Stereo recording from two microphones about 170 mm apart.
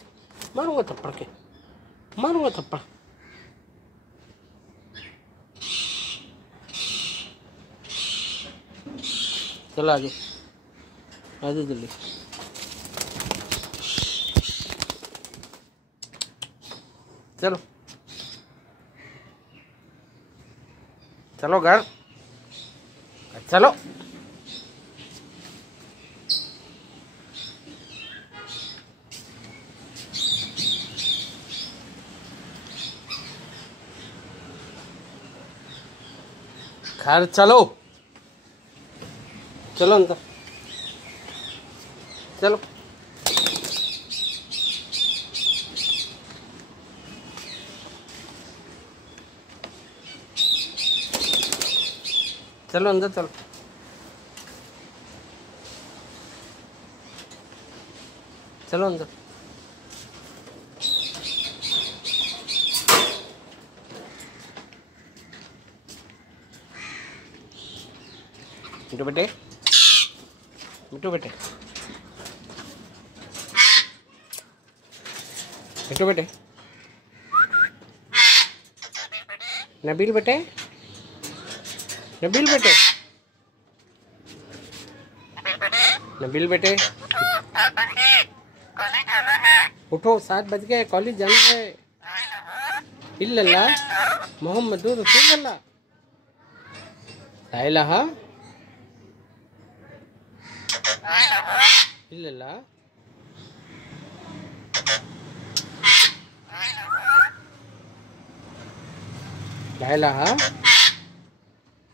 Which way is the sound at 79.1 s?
20° left (ahead or behind).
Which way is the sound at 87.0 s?
20° left (ahead or behind).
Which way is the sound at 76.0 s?
20° left (ahead or behind).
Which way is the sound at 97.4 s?
25° left (ahead or behind).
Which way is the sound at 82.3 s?
25° right (ahead or behind).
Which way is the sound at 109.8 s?
20° left (ahead or behind).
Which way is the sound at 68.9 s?
25° left (ahead or behind).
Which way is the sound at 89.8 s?
20° left (ahead or behind).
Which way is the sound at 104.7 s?
10° right (ahead or behind).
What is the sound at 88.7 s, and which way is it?
A man's voice, 15° left (ahead or behind).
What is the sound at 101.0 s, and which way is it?
Speech, 25° left (ahead or behind).